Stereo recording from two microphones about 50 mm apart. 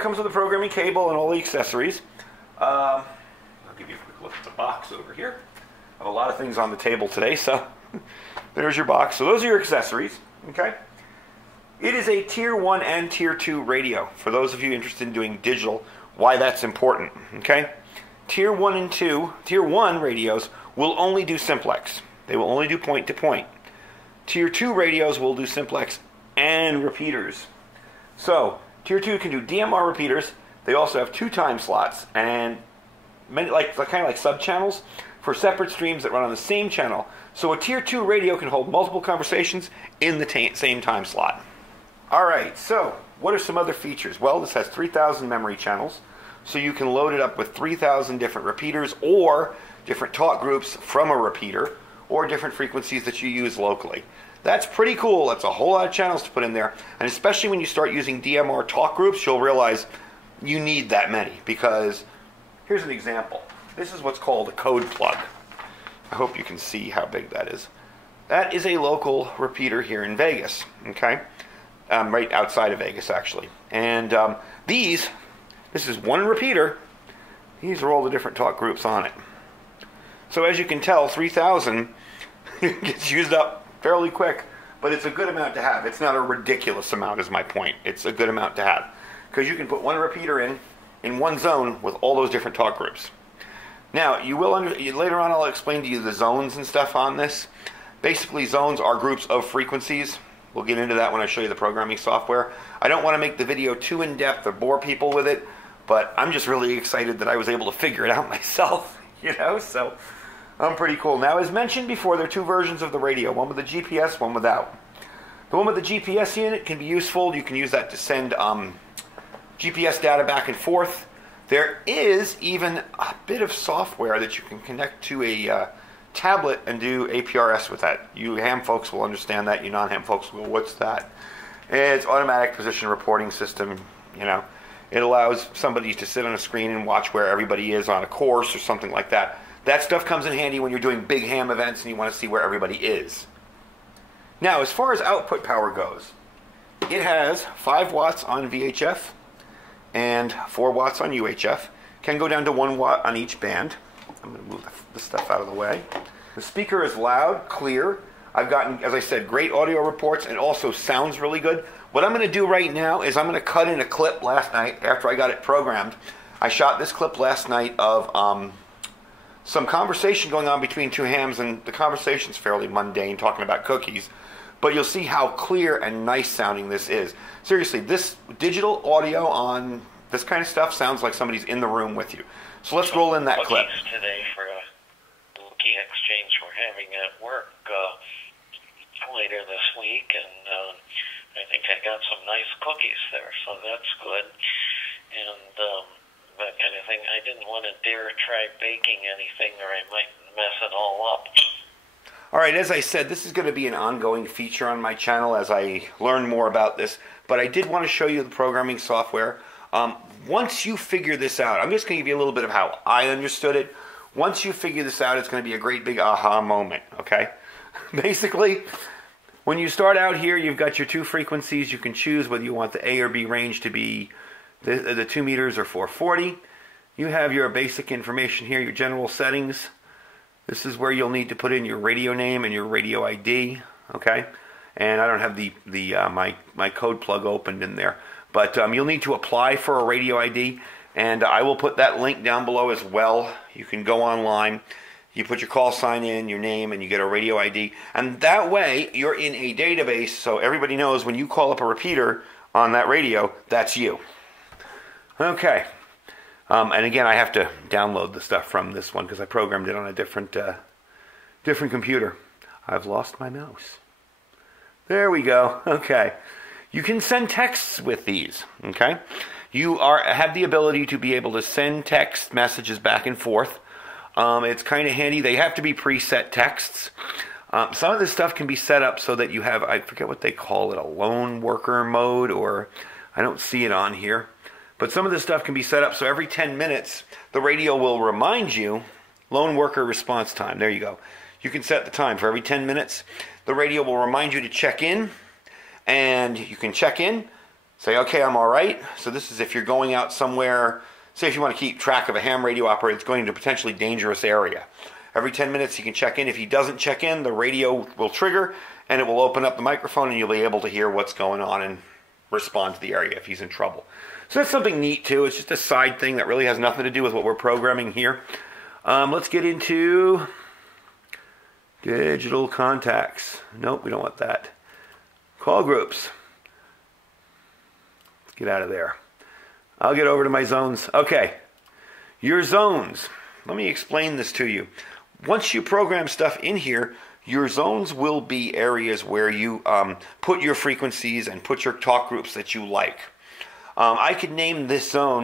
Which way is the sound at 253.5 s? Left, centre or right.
Right.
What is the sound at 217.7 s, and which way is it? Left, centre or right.
Speech, right.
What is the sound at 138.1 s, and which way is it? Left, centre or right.
Speech, right.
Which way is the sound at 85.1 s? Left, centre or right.
Right.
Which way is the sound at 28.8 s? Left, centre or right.
Right.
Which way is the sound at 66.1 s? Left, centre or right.
Centre.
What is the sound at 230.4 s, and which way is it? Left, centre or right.
Speech, right.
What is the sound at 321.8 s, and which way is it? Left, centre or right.
Speech, right.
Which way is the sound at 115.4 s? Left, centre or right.
Right.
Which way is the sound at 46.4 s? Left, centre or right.
Right.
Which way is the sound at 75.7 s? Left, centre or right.
Right.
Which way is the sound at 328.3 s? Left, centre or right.
Right.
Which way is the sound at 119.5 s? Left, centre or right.
Right.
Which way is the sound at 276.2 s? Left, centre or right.
Right.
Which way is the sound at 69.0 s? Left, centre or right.
Right.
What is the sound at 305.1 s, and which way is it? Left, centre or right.
Speech, centre.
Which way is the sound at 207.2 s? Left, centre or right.
Centre.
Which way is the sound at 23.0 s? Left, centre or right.
Right.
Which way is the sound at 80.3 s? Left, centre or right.
Right.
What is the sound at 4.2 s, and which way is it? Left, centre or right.
Speech, right.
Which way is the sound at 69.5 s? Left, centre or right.
Right.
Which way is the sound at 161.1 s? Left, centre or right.
Right.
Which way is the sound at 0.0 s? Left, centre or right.
Right.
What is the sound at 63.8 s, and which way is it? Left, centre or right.
Speech, right.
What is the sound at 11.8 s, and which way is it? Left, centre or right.
Speech, right.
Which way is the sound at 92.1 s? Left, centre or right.
Right.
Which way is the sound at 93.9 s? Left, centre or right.
Right.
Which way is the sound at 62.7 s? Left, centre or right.
Right.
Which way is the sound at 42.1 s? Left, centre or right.
Right.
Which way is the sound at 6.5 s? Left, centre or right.
Right.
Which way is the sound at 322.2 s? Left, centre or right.
Right.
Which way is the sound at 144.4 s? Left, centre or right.
Right.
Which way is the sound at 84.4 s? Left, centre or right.
Right.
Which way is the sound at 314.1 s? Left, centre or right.
Right.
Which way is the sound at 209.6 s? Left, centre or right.
Centre.